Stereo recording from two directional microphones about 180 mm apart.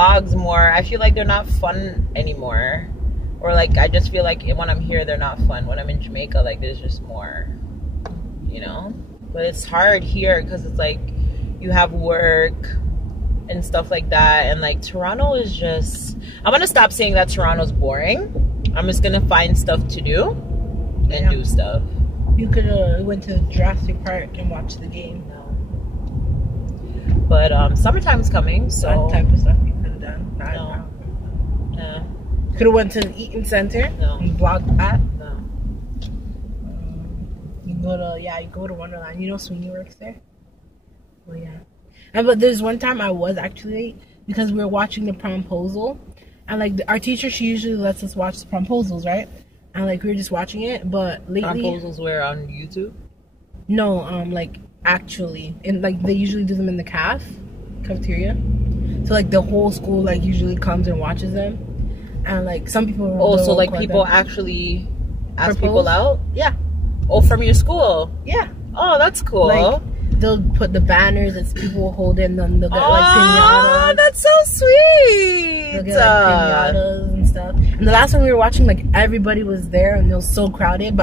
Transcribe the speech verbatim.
vlogs more. I feel like they're not fun anymore. Or like, I just feel like when I'm here, they're not fun. When I'm in Jamaica, like there's just more, you know? But it's hard here because it's like, you have work and stuff like that. And like Toronto is just, I'm gonna stop saying that Toronto's boring. I'm just gonna find stuff to do and yeah. do stuff. You could have uh, went to Jurassic Park and watched the game. No. But um, summertime's coming, so. That type of stuff you could have done. No. no. Yeah. Could have went to the Eaton Center. No. And vlogged that. No. Um, you go to, yeah, you go to Wonderland. You know Sweeney works there? Well, yeah. And but there's one time I was actually late because we were watching the promposal. And like our teacher, she usually lets us watch the promposals, right? And like we were just watching it, but lately. Promposals were on YouTube? No, um, like actually. And like they usually do them in the caf, cafeteria. So like the whole school like usually comes and watches them. And like some people oh so like people them. actually ask Propose? people out yeah oh from your school yeah oh that's cool like they'll put the banners that people hold in them, they'll get oh, like pinatas. That's so sweet. They'll get like pinatas and stuff. And the last time we were watching, like everybody was there and it was so crowded, but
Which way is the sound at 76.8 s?
15° right (ahead or behind).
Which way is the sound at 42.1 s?
10° right (ahead or behind).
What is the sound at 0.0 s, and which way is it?
Speech, 25° left (ahead or behind).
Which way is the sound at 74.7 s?
25° left (ahead or behind).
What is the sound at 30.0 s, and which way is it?
Vehicle, 15° right (ahead or behind).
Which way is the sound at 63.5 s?
20° left (ahead or behind).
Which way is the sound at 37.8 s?
15° right (ahead or behind).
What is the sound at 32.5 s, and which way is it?
Speech, 10° right (ahead or behind).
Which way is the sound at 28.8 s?
10° right (ahead or behind).